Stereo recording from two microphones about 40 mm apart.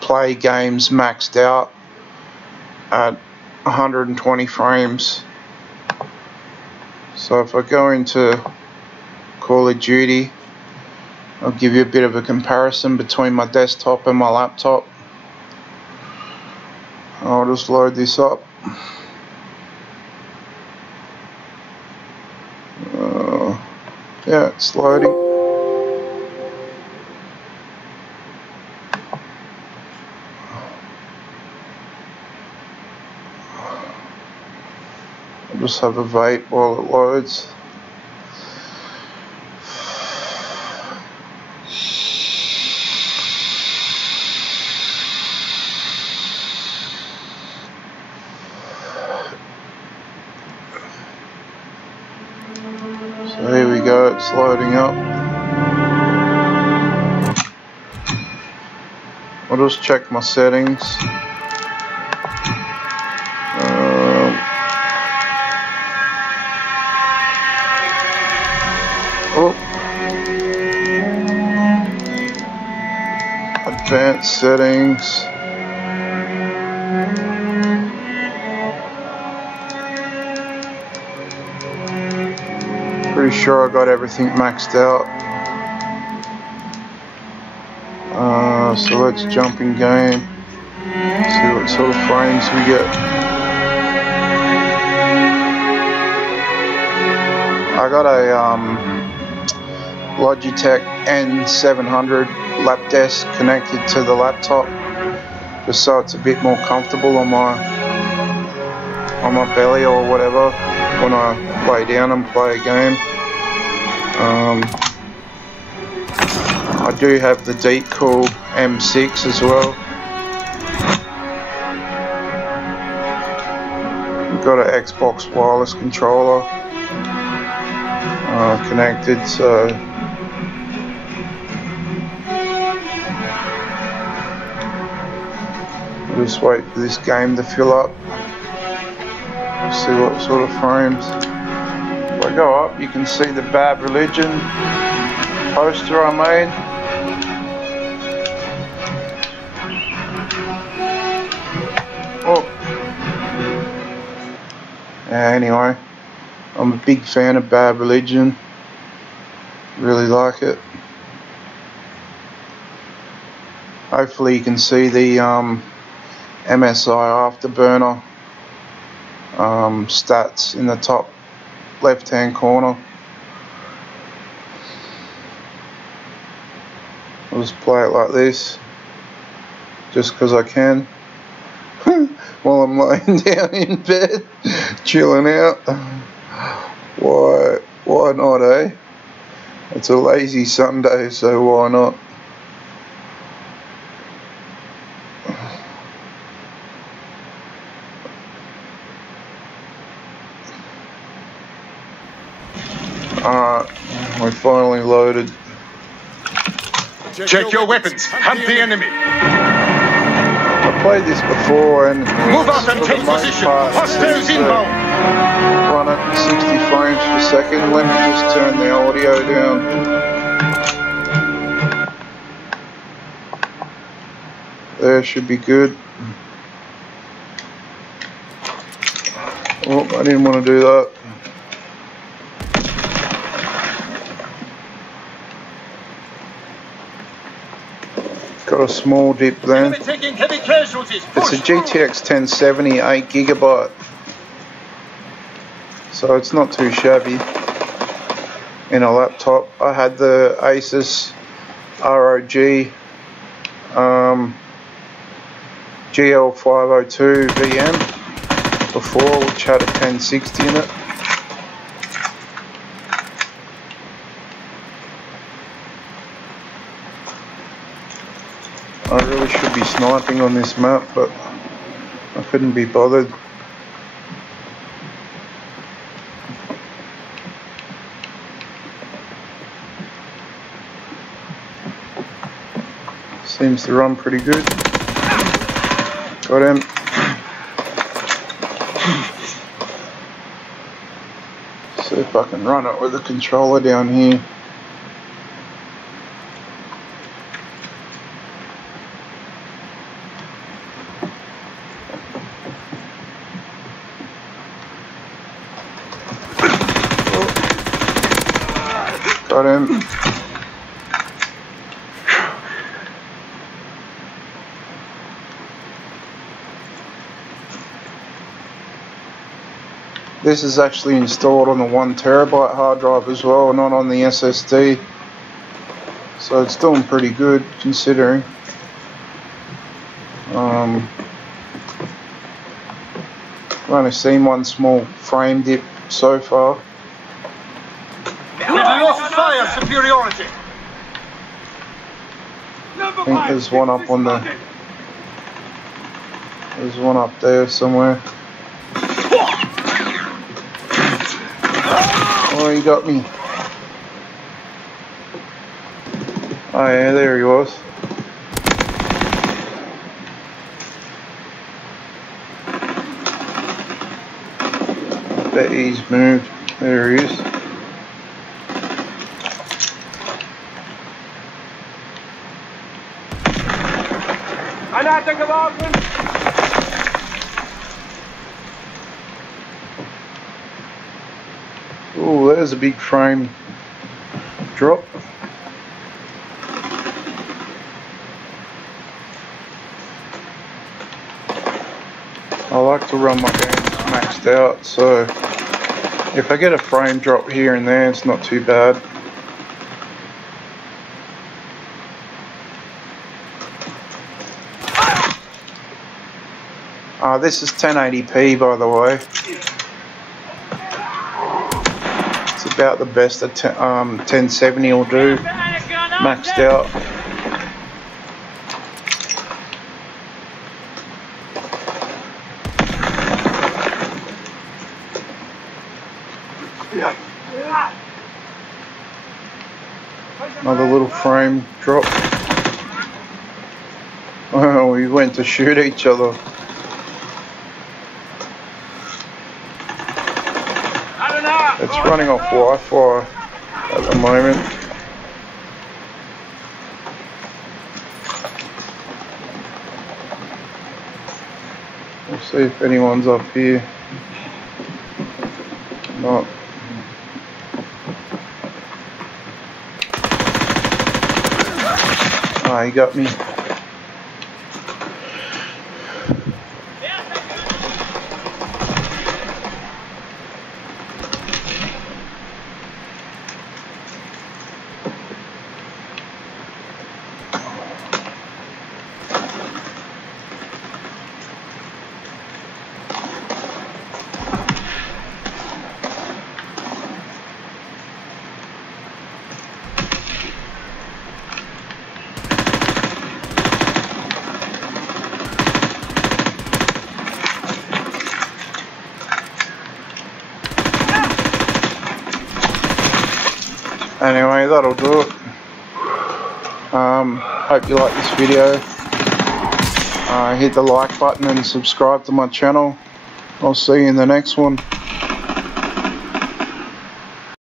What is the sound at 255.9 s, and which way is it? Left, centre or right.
Speech, centre.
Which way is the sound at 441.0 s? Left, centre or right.
Centre.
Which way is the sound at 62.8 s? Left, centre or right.
Left.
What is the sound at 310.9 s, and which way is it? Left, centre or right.
Typing, centre.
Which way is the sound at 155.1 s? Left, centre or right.
Centre.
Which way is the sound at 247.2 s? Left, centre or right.
Right.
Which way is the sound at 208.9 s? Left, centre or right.
Left.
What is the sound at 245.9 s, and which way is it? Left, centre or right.
Speech, centre.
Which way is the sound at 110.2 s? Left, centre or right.
Left.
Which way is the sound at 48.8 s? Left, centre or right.
Centre.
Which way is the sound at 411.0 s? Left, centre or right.
Centre.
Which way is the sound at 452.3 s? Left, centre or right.
Centre.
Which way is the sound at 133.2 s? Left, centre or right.
Left.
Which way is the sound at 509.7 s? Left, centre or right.
Centre.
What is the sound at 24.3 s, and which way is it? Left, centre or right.
Speech, centre.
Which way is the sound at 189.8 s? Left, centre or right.
Centre.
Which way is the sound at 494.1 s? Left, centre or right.
Right.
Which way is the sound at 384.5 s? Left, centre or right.
Centre.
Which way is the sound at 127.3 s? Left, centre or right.
Left.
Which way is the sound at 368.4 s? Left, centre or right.
Right.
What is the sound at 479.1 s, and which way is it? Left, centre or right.
Pigeon, right.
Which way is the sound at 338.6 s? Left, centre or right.
Centre.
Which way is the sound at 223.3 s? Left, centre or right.
Right.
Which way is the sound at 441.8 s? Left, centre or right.
Right.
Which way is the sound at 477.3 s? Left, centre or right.
Right.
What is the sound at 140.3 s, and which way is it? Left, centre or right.
Speech, right.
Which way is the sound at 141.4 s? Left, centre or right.
Left.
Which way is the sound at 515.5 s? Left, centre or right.
Right.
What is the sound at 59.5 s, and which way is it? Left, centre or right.
Speech, centre.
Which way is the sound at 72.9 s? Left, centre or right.
Centre.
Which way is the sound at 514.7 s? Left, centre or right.
Centre.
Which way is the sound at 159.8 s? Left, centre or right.
Centre.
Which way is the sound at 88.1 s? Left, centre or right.
Centre.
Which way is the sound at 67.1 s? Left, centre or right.
Left.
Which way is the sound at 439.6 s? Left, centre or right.
Centre.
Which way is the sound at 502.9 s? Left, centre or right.
Left.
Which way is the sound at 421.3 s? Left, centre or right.
Right.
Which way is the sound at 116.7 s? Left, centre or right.
Left.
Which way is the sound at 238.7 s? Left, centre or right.
Centre.